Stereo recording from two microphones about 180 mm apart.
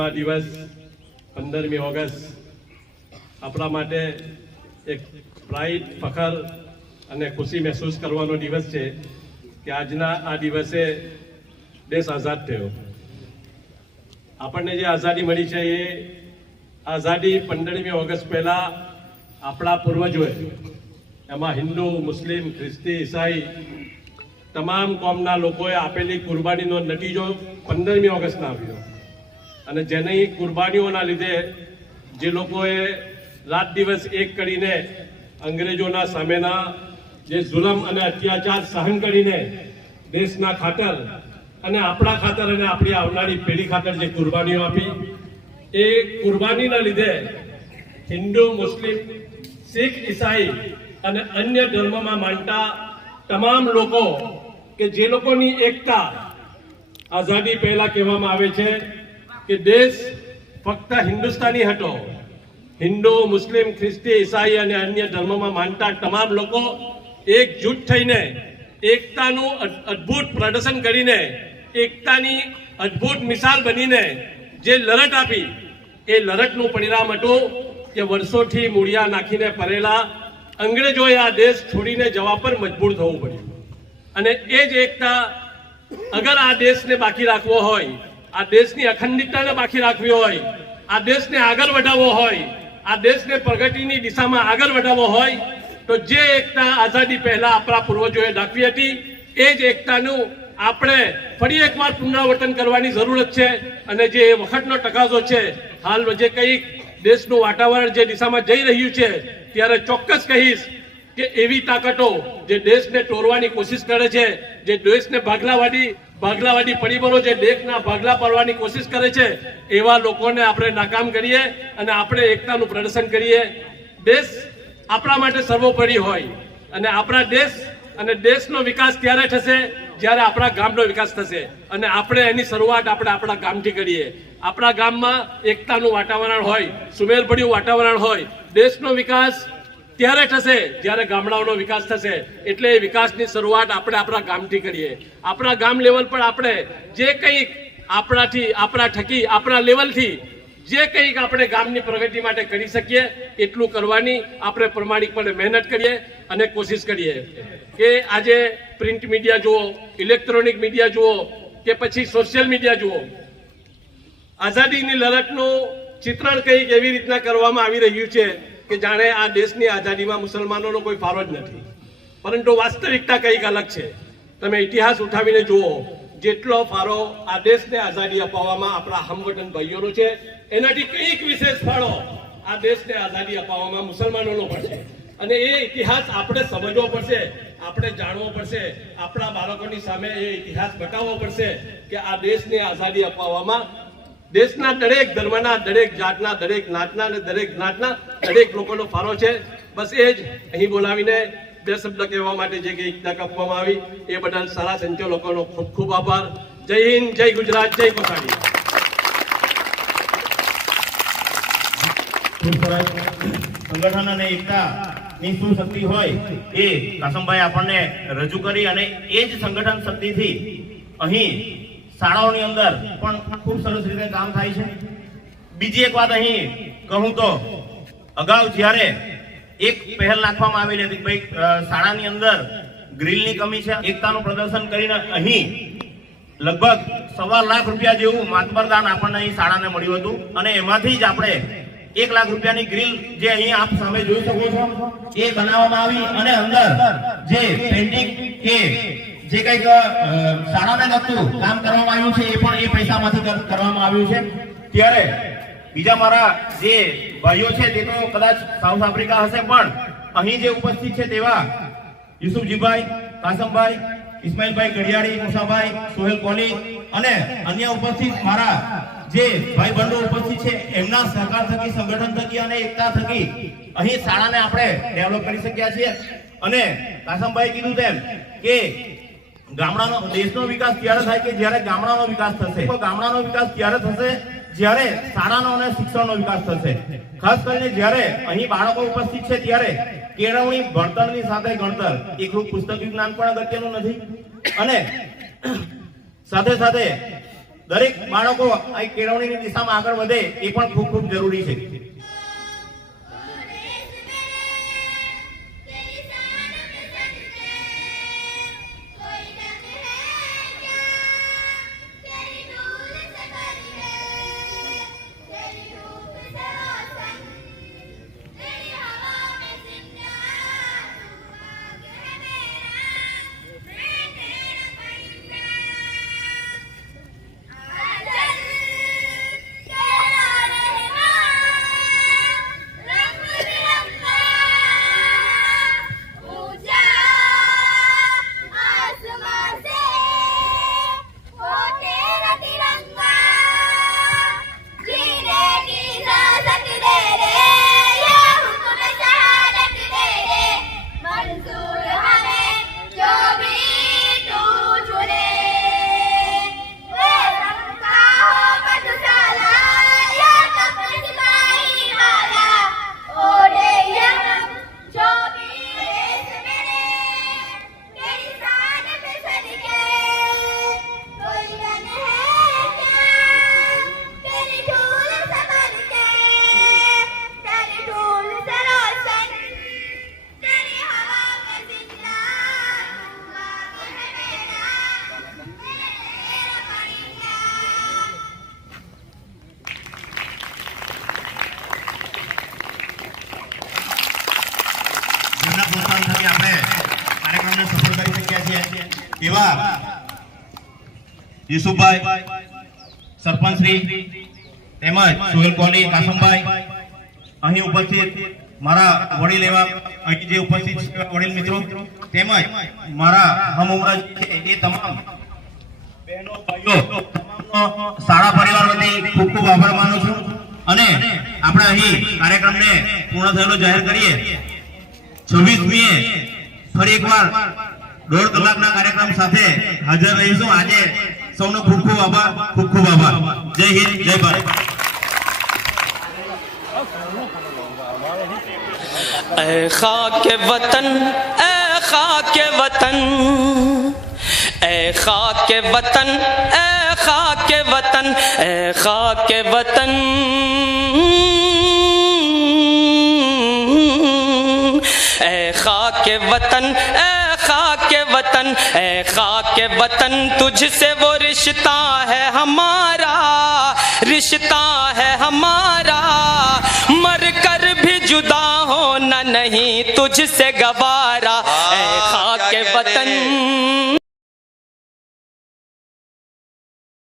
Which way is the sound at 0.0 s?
Centre (ahead or behind).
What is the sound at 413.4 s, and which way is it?
A man's voice, 15° right (ahead or behind).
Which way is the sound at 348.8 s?
Centre (ahead or behind).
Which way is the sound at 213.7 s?
35° right (ahead or behind).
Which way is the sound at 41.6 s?
50° left (ahead or behind).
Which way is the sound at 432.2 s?
15° right (ahead or behind).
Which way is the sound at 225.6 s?
Centre (ahead or behind).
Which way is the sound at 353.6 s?
Centre (ahead or behind).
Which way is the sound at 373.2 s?
10° right (ahead or behind).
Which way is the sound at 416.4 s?
5° left (ahead or behind).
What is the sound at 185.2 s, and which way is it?
A man's voice, 35° right (ahead or behind).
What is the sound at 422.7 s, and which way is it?
A man's voice, 30° right (ahead or behind).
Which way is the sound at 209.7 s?
55° left (ahead or behind).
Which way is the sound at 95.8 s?
Centre (ahead or behind).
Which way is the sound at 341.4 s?
15° right (ahead or behind).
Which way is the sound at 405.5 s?
35° right (ahead or behind).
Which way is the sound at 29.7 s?
Centre (ahead or behind).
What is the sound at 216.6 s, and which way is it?
A man's voice, 5° right (ahead or behind).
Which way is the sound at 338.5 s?
20° right (ahead or behind).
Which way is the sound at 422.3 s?
10° right (ahead or behind).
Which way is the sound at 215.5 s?
40° right (ahead or behind).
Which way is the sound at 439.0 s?
Centre (ahead or behind).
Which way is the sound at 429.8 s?
40° right (ahead or behind).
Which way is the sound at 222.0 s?
10° right (ahead or behind).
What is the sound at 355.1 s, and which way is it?
Music, 5° left (ahead or behind).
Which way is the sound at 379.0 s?
25° left (ahead or behind).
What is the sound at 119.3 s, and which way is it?
A man's voice, centre (ahead or behind).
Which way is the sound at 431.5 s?
15° right (ahead or behind).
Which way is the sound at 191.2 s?
60° right (ahead or behind).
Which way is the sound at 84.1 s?
Centre (ahead or behind).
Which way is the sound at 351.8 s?
Centre (ahead or behind).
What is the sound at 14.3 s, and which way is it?
A man's voice, centre (ahead or behind).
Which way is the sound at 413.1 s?
25° right (ahead or behind).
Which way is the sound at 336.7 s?
25° right (ahead or behind).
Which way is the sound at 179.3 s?
35° right (ahead or behind).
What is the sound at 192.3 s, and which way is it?
A man's voice, 35° right (ahead or behind).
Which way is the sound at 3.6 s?
Centre (ahead or behind).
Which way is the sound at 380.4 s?
25° left (ahead or behind).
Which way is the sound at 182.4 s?
60° right (ahead or behind).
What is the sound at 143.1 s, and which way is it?
A man's voice, centre (ahead or behind).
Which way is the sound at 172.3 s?
Centre (ahead or behind).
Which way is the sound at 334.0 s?
30° right (ahead or behind).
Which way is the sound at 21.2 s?
Centre (ahead or behind).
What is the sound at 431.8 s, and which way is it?
A man's voice, 35° right (ahead or behind).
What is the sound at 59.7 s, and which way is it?
A man's voice, 5° left (ahead or behind).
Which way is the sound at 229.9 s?
Centre (ahead or behind).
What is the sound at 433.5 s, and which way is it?
A man's voice, 35° right (ahead or behind).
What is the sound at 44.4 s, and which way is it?
A man's voice, 5° left (ahead or behind).